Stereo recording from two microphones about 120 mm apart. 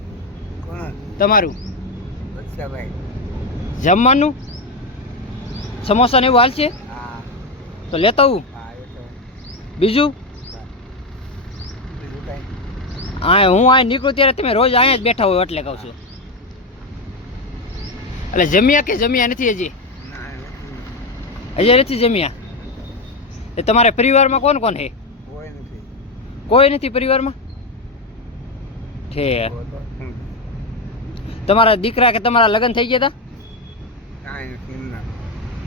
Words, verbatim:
તમારું જમવાનું સમોસા ને એવું હાલશે તો લેતા આવું. બીજું હા હું અહીં નીકળું ત્યારે તમે રોજ અહીંયા જ બેઠા હોય એટલે કહું છું. એટલે જમ્યા કે જમ્યા નથી હજી? હજી નથી જમ્યા. એ તમારા પરિવારમાં કોણ કોણ છે? કોઈ નથી પરિવારમાં. છે તમારા દીકરા કે તમારા લગ્ન થઈ ગયા હતા?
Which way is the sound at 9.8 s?
50° left (ahead or behind).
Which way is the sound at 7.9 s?
50° left (ahead or behind).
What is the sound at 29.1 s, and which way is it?
Speech, 55° left (ahead or behind).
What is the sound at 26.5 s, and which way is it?
Speech, 55° left (ahead or behind).